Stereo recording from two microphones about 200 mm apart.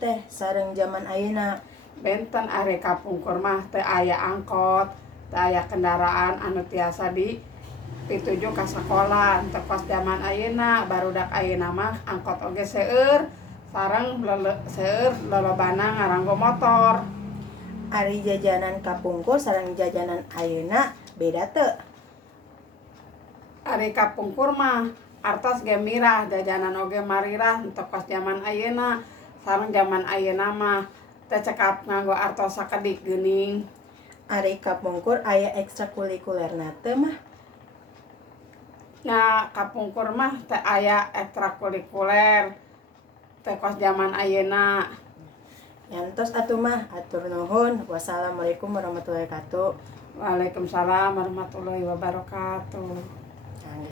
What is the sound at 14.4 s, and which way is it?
Speech, 15° left (ahead or behind).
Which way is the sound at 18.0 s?
20° right (ahead or behind).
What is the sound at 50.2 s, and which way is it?
A woman's voice, 15° left (ahead or behind).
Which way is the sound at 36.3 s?
20° right (ahead or behind).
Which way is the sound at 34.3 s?
20° right (ahead or behind).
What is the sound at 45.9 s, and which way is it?
A woman's voice, 25° right (ahead or behind).